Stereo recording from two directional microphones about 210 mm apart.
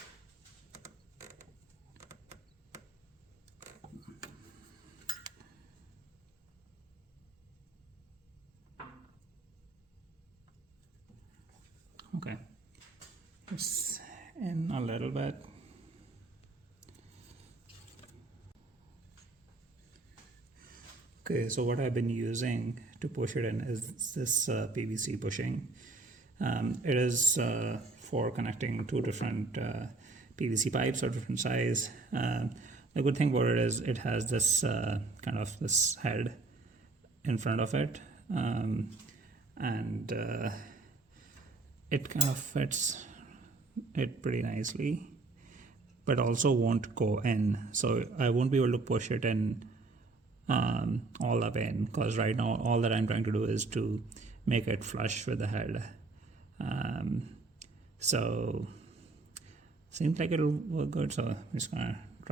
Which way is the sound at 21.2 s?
40° right (ahead or behind).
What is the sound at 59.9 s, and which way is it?
Speech, 35° right (ahead or behind).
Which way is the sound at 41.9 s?
40° right (ahead or behind).